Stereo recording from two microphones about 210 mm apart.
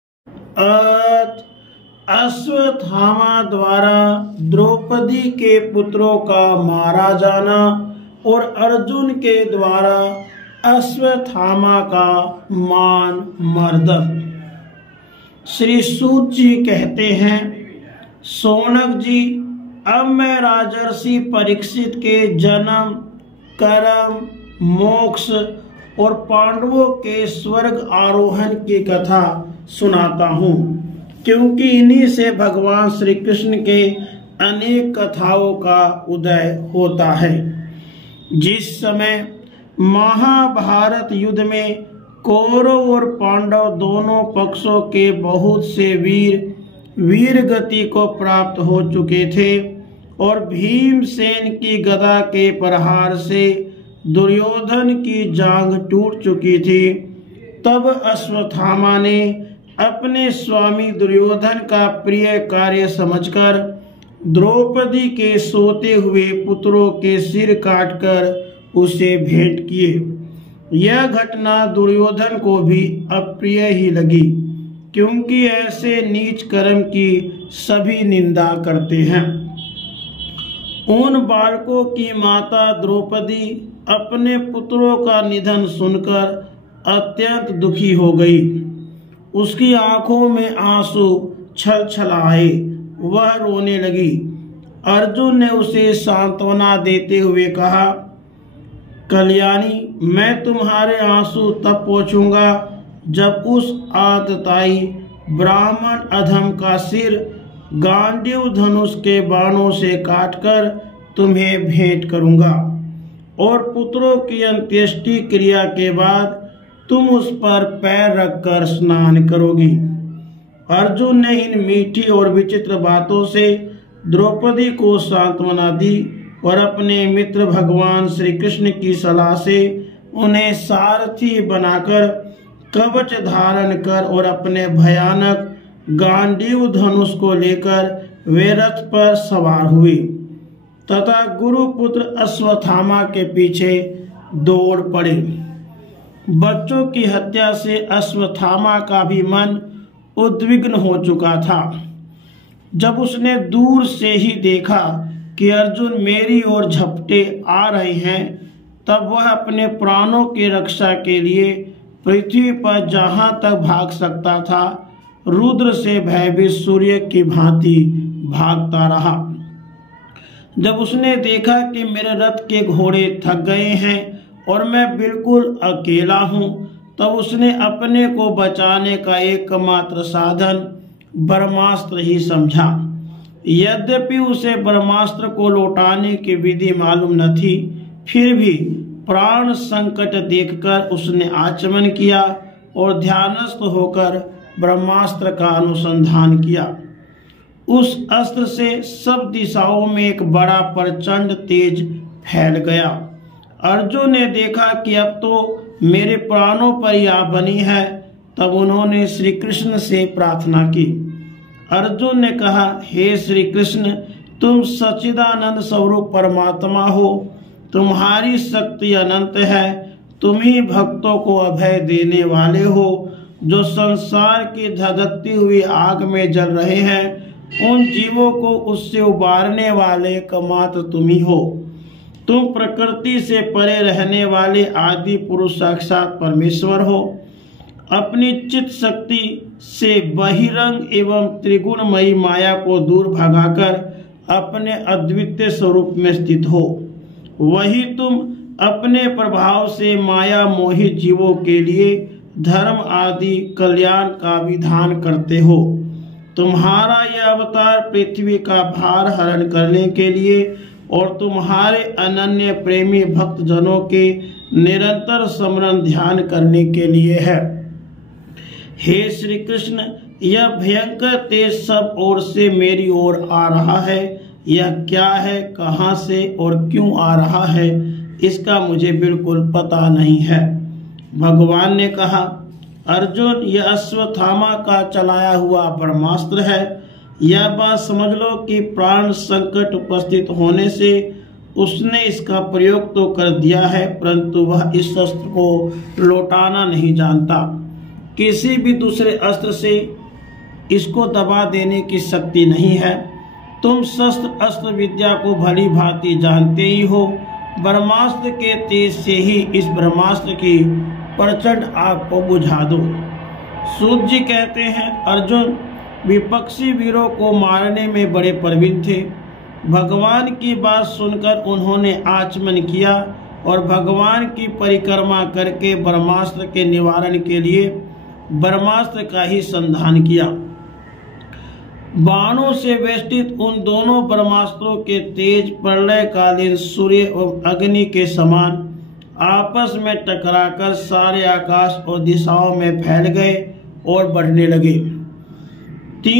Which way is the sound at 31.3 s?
55° left (ahead or behind).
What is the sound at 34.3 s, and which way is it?
Speech, 55° left (ahead or behind).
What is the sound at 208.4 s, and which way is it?
A man's voice, 60° left (ahead or behind).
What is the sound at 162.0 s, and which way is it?
Speech, 60° left (ahead or behind).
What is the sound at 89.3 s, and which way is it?
Speech, 55° left (ahead or behind).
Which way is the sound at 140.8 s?
55° left (ahead or behind).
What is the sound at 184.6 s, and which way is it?
A man's voice, 60° left (ahead or behind).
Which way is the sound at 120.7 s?
55° left (ahead or behind).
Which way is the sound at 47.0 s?
55° left (ahead or behind).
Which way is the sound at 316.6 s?
60° left (ahead or behind).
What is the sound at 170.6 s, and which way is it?
Speech, 60° left (ahead or behind).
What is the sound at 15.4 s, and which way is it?
Mantra, 55° left (ahead or behind).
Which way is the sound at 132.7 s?
55° left (ahead or behind).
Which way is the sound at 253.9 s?
60° left (ahead or behind).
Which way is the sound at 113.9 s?
55° left (ahead or behind).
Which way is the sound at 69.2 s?
55° left (ahead or behind).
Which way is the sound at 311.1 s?
55° left (ahead or behind).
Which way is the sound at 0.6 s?
60° left (ahead or behind).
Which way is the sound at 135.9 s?
55° left (ahead or behind).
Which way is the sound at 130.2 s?
55° left (ahead or behind).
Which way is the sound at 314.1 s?
55° left (ahead or behind).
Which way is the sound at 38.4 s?
55° left (ahead or behind).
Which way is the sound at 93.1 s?
55° left (ahead or behind).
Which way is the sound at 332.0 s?
60° left (ahead or behind).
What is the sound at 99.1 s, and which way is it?
Music, 55° left (ahead or behind).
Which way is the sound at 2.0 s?
60° left (ahead or behind).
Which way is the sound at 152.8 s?
60° left (ahead or behind).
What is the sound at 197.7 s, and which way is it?
A man's voice, 60° left (ahead or behind).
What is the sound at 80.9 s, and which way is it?
A man's voice, 55° left (ahead or behind).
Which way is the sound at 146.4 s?
60° left (ahead or behind).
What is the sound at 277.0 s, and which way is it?
A man's voice, 60° left (ahead or behind).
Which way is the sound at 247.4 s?
60° left (ahead or behind).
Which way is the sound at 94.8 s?
55° left (ahead or behind).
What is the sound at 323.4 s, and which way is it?
A man's voice, 55° left (ahead or behind).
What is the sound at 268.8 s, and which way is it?
Speech, 55° left (ahead or behind).